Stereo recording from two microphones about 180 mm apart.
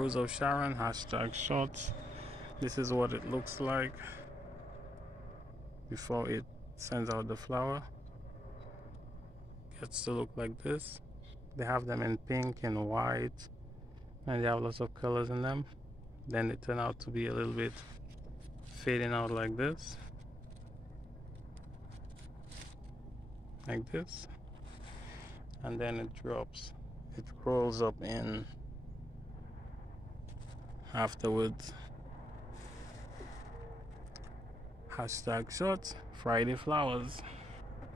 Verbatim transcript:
Rose of Sharon, hashtag shots. This is what it looks like before it sends out the flower. Gets to look like this. They have them in pink and white, and they have lots of colors in them. Then they turn out to be a little bit fading out like this, like this, and then it drops. It rolls up in afterwards. Hashtag shots, Friday flowers.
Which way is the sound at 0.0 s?
5° right (ahead or behind).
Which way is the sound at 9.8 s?
5° right (ahead or behind).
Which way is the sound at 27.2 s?
20° left (ahead or behind).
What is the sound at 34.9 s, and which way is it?
A man's voice, 15° right (ahead or behind).